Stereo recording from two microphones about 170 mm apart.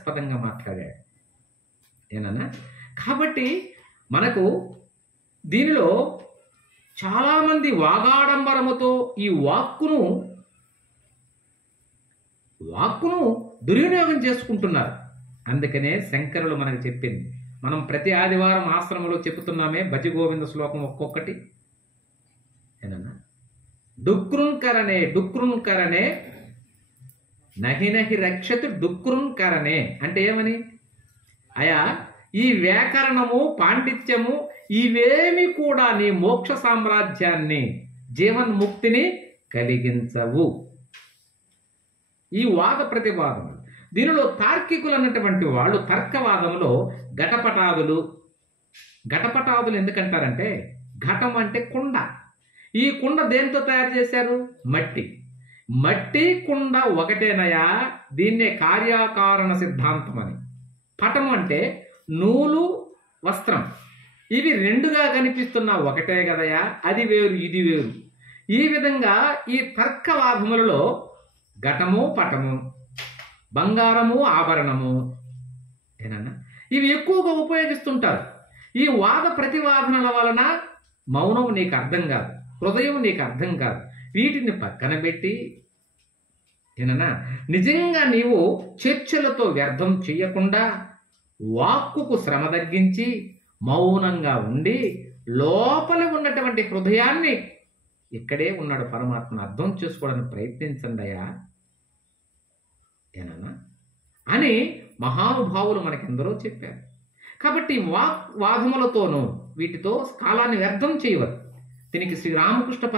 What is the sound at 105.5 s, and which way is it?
A man's voice, 45° right (ahead or behind).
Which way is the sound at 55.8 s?
45° right (ahead or behind).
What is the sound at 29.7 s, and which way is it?
A woman's voice, 45° right (ahead or behind).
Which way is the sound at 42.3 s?
45° right (ahead or behind).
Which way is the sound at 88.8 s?
40° right (ahead or behind).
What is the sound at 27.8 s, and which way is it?
A woman's voice, 45° right (ahead or behind).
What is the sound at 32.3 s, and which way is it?
A woman's voice, 45° right (ahead or behind).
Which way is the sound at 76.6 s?
45° right (ahead or behind).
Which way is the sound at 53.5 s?
45° right (ahead or behind).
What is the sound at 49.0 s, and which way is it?
Speech, 45° right (ahead or behind).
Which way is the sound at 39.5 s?
45° right (ahead or behind).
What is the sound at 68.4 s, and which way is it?
A woman's voice, 45° right (ahead or behind).